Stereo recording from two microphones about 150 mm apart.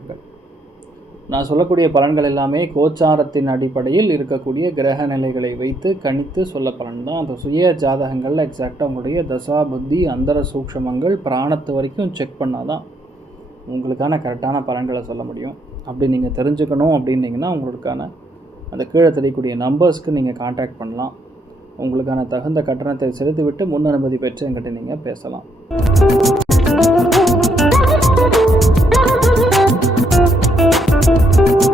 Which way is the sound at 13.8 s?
25° right (ahead or behind).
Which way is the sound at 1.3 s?
25° right (ahead or behind).